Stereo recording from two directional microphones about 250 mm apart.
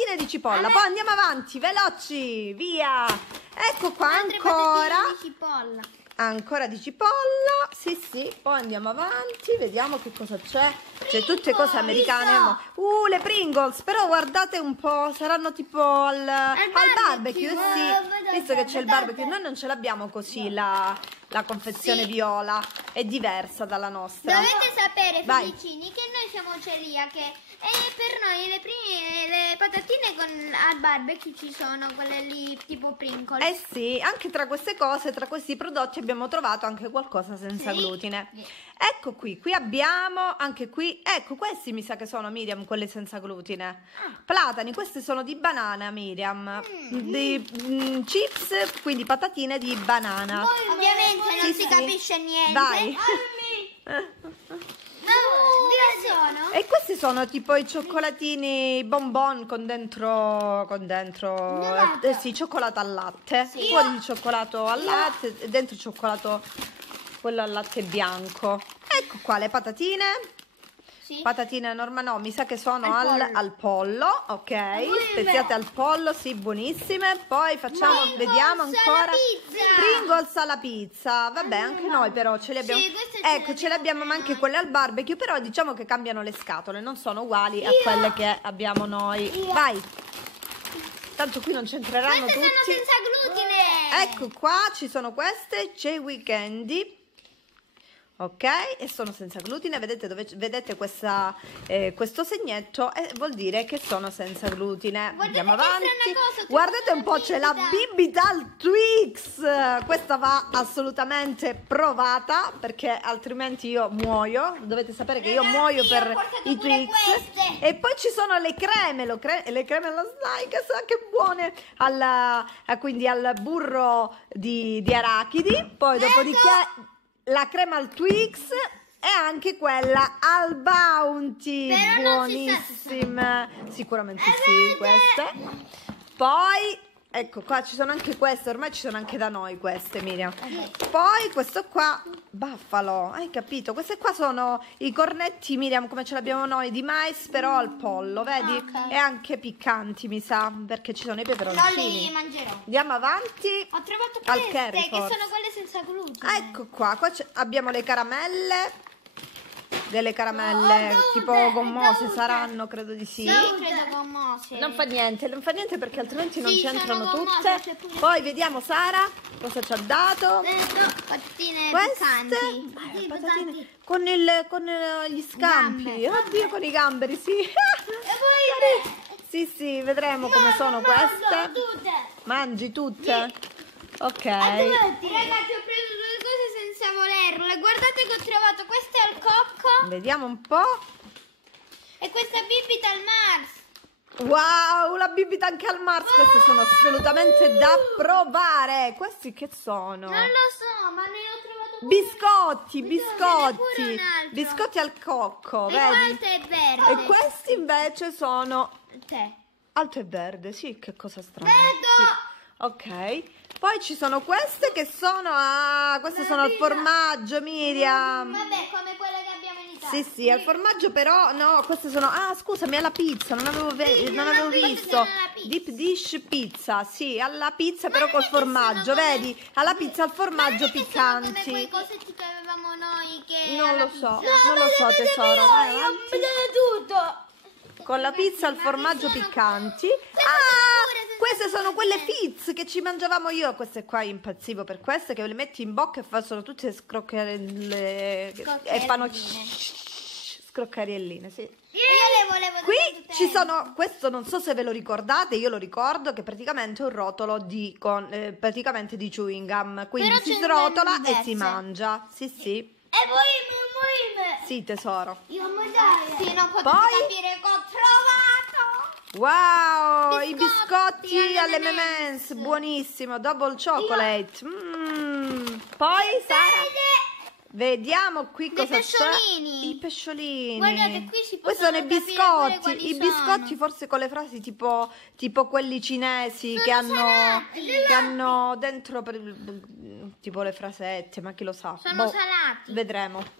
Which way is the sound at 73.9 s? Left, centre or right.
Centre.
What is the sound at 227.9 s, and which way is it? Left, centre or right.
Speech, left.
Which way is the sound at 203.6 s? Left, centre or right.
Left.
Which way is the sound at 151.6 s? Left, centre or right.
Centre.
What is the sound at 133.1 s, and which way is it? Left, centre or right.
A woman's voice, centre.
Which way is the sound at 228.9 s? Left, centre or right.
Centre.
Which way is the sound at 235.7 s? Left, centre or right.
Centre.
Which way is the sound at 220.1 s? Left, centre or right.
Right.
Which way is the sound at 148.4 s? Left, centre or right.
Left.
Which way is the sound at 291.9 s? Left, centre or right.
Left.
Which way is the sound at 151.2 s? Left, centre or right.
Centre.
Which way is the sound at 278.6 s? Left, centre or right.
Left.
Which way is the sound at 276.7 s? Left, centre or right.
Right.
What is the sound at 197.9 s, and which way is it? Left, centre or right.
A woman's voice, centre.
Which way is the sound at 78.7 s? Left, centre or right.
Left.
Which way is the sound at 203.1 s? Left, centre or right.
Centre.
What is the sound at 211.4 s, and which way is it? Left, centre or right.
A child's voice, right.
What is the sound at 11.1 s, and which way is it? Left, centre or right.
Speech, centre.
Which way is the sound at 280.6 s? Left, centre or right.
Left.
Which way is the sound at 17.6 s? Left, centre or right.
Right.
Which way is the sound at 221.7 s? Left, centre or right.
Centre.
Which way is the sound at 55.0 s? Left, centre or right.
Right.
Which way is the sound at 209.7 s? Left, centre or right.
Centre.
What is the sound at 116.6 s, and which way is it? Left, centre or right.
A child's voice, centre.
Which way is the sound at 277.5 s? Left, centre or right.
Centre.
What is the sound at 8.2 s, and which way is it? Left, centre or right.
Speech, centre.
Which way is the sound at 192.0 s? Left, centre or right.
Left.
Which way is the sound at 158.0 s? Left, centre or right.
Centre.